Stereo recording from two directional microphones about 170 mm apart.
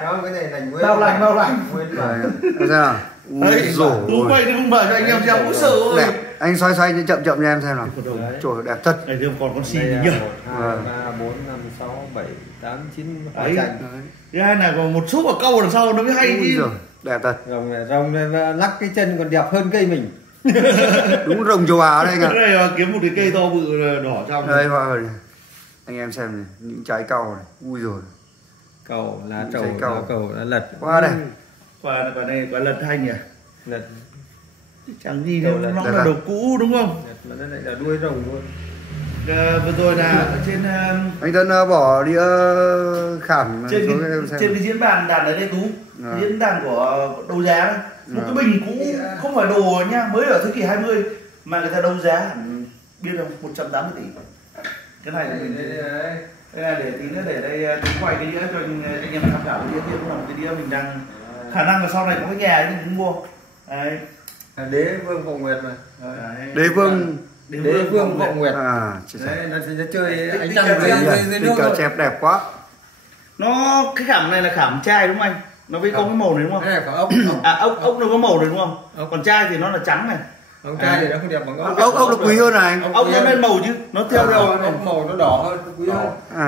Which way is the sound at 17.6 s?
50° left (ahead or behind).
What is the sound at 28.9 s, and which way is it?
Speech, 70° left (ahead or behind).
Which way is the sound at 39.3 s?
50° right (ahead or behind).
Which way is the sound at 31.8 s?
35° right (ahead or behind).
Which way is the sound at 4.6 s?
30° right (ahead or behind).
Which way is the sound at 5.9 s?
5° right (ahead or behind).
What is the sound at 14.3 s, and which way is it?
Speech, 45° right (ahead or behind).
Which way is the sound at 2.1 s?
5° right (ahead or behind).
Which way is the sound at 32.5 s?
50° right (ahead or behind).